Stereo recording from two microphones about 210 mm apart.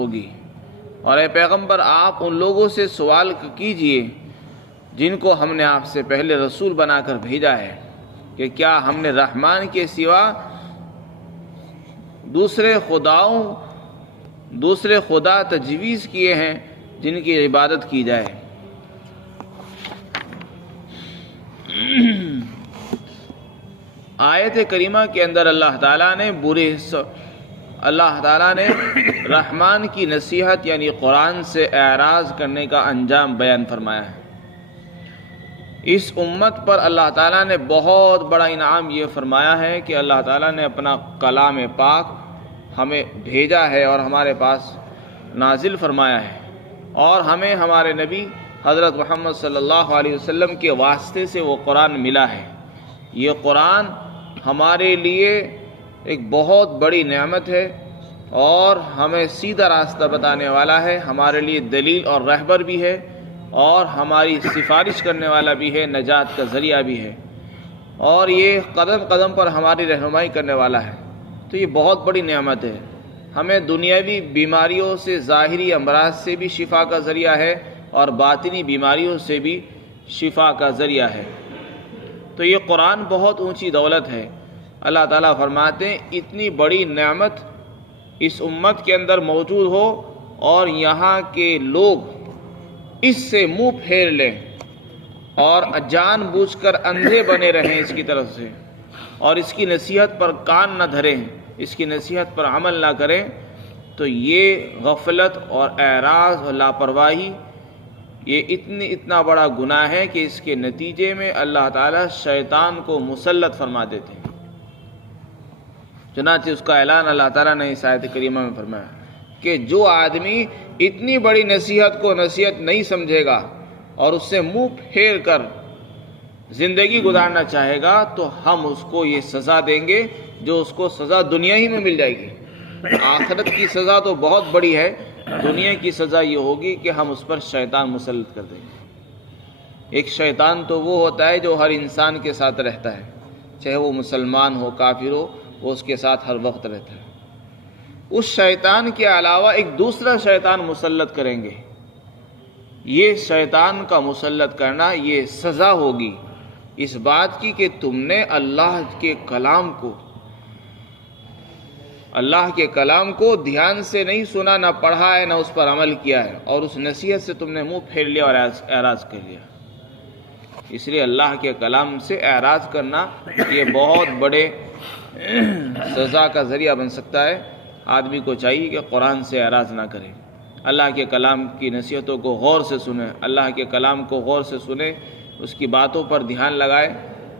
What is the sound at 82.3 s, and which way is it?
A man's voice, 75° left (ahead or behind).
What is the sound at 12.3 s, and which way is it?
A man's voice, 60° left (ahead or behind).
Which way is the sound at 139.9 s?
70° left (ahead or behind).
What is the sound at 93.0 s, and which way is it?
A man's voice, 65° left (ahead or behind).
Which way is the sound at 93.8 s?
50° left (ahead or behind).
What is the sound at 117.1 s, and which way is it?
A man's voice, 75° left (ahead or behind).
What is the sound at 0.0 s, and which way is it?
A man's voice, 55° left (ahead or behind).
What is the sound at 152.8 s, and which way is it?
A man's voice, 75° left (ahead or behind).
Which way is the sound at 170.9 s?
65° left (ahead or behind).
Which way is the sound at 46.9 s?
65° left (ahead or behind).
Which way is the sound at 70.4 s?
55° left (ahead or behind).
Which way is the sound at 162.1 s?
65° left (ahead or behind).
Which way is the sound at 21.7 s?
60° left (ahead or behind).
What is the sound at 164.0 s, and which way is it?
A man's voice, 45° left (ahead or behind).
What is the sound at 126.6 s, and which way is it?
A man's voice, 65° left (ahead or behind).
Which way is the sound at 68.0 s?
65° left (ahead or behind).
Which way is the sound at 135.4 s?
80° left.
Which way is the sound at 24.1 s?
70° left (ahead or behind).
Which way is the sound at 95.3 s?
65° left (ahead or behind).